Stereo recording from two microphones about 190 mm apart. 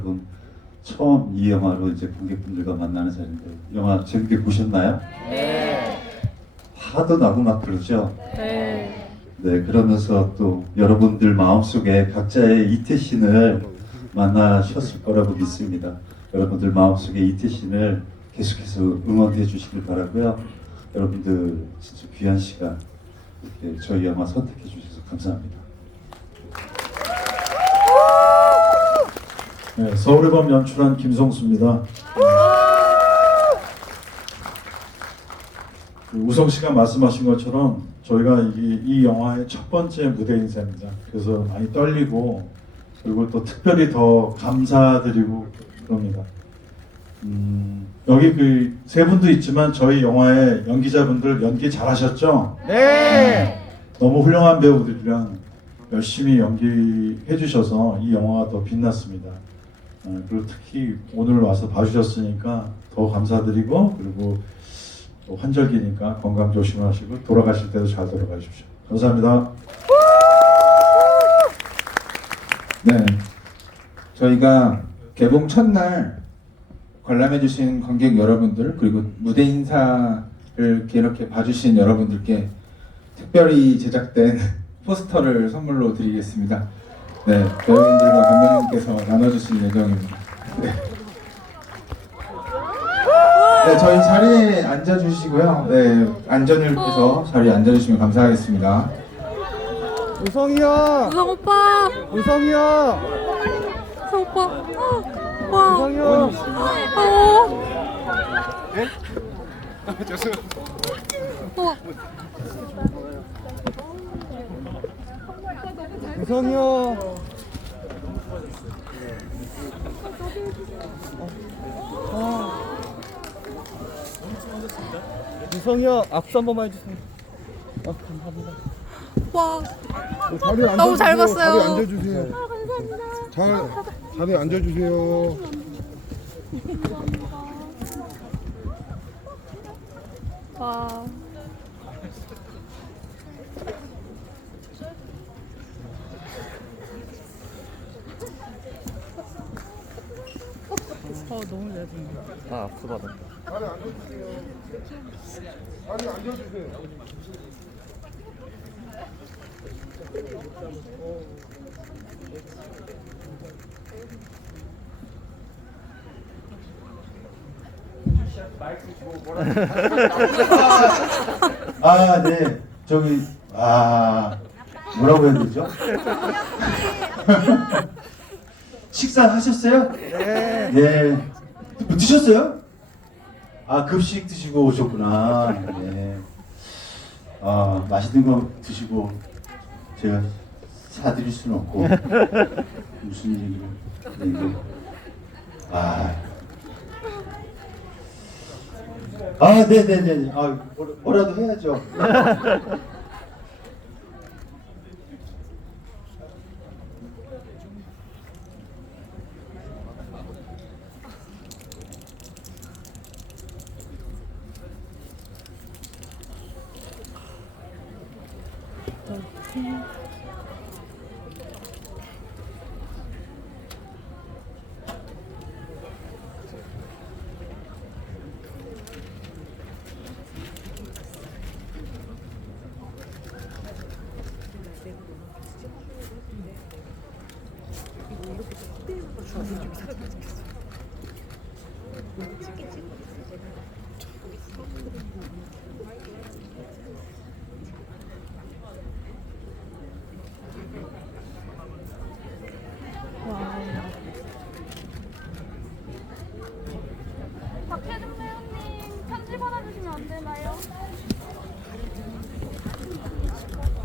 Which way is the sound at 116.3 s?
5° left (ahead or behind).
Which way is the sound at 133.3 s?
65° left (ahead or behind).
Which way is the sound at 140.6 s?
15° right (ahead or behind).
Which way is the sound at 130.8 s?
5° right (ahead or behind).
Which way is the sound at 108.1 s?
5° right (ahead or behind).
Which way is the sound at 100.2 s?
5° left (ahead or behind).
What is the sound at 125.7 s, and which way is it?
Speech, 25° left (ahead or behind).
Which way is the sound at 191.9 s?
5° left (ahead or behind).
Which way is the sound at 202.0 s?
5° left (ahead or behind).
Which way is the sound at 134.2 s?
50° left (ahead or behind).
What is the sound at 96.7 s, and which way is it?
Speech, 5° left (ahead or behind).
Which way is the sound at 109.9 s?
Centre (ahead or behind).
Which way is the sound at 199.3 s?
35° left (ahead or behind).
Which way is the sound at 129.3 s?
Centre (ahead or behind).